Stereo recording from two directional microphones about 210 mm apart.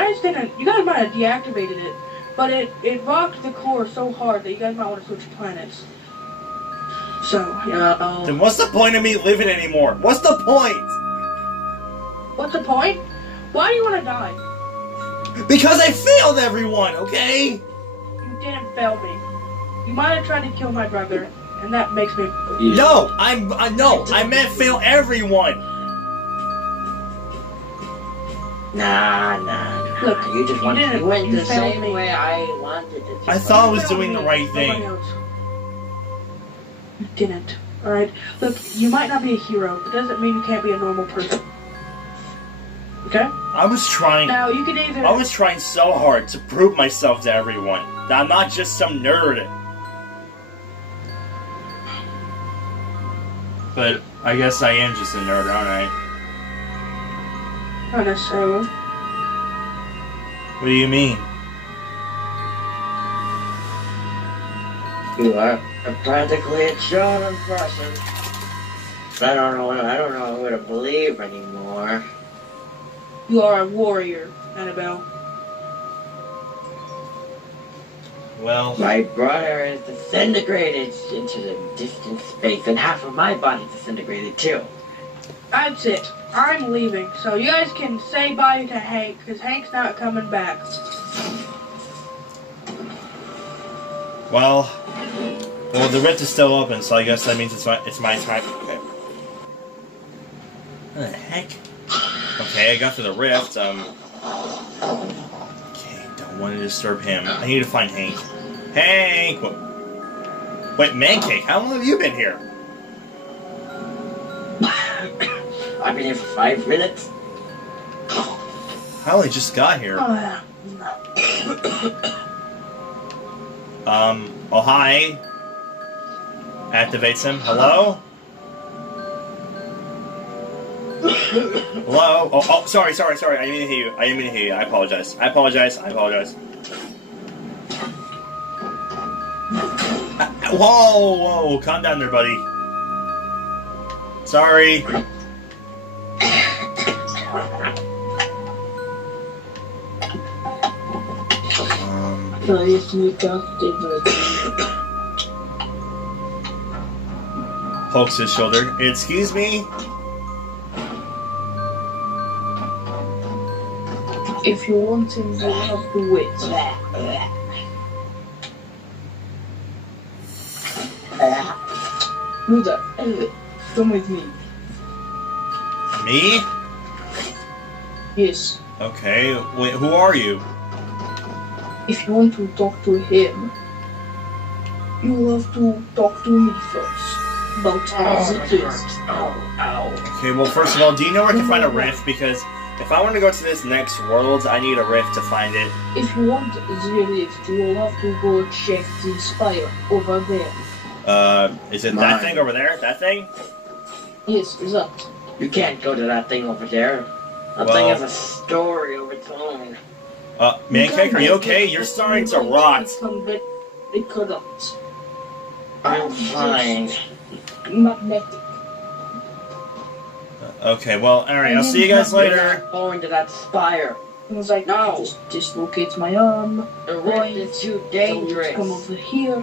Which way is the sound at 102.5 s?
45° left (ahead or behind).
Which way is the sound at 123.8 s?
45° left (ahead or behind).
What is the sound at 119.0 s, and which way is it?
Speech, 45° left (ahead or behind).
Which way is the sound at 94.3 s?
40° left (ahead or behind).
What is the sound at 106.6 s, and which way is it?
Speech, 45° left (ahead or behind).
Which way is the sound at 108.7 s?
45° left (ahead or behind).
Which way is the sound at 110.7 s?
45° left (ahead or behind).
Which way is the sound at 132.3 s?
45° left (ahead or behind).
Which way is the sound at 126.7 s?
45° left (ahead or behind).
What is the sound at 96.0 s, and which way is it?
Speech, 40° left (ahead or behind).